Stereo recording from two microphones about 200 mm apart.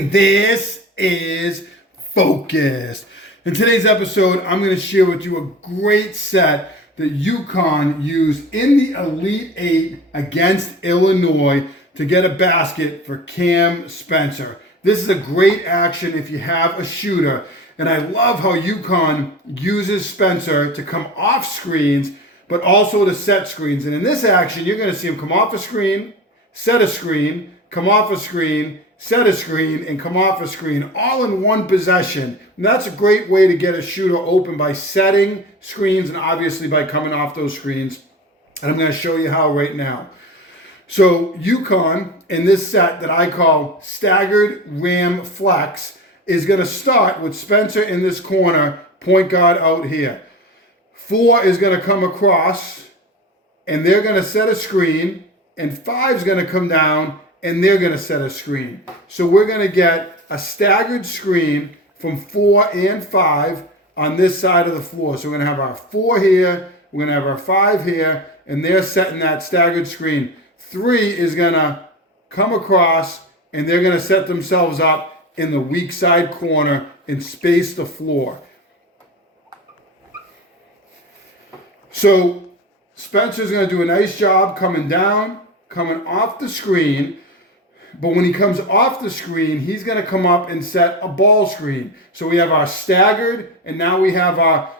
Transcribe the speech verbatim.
This is Focused. In today's episode, I'm going to share with you a great set that UConn used in the Elite Eight against Illinois to get a basket for Cam Spencer. This is a great action if you have a shooter, and I love how UConn uses Spencer to come off screens, but also to set screens. And in this action, you're going to see him come off a screen, set a screen, come off a screen, set a screen, and come off a screen, all in one possession. And that's a great way to get a shooter open by setting screens and obviously by coming off those screens. And I'm going to show you how right now. So UConn, in this set that I call Staggered Ram Flex, is going to start with Spencer in this corner, point guard out here. Four is going to come across, and they're going to set a screen, and five is going to come down, and they're going to set a screen. So we're going to get a staggered screen from four and five on this side of the floor. So we're going to have our four here, we're going to have our five here, and they're setting that staggered screen. Three is going to come across, and they're going to set themselves up in the weak side corner and space the floor. So Spencer's going to do a nice job coming down, coming off the screen. But when he comes off the screen, he's going to come up and set a ball screen. So we have our staggered, and now we have our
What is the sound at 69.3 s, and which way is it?
Speech, 65° left (ahead or behind).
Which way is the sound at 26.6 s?
60° left (ahead or behind).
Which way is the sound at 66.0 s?
90° left.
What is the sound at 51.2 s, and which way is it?
Speech, 50° left (ahead or behind).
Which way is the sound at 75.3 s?
75° left (ahead or behind).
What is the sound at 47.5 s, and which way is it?
Speech, 55° left (ahead or behind).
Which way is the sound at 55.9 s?
50° left (ahead or behind).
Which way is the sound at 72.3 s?
80° left.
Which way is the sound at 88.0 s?
60° left (ahead or behind).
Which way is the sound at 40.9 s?
55° left (ahead or behind).